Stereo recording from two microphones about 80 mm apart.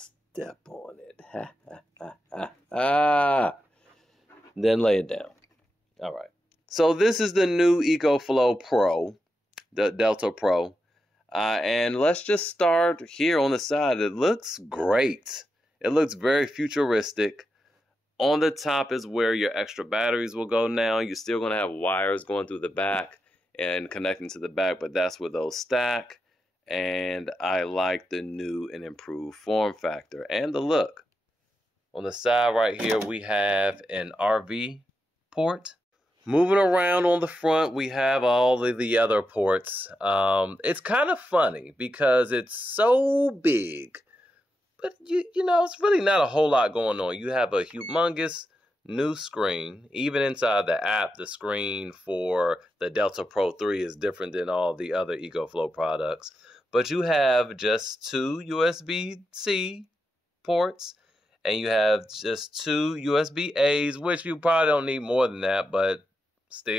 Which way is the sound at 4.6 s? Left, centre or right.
Centre.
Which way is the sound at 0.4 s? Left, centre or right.
Centre.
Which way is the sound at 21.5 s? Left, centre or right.
Centre.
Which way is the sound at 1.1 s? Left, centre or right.
Centre.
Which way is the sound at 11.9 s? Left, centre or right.
Centre.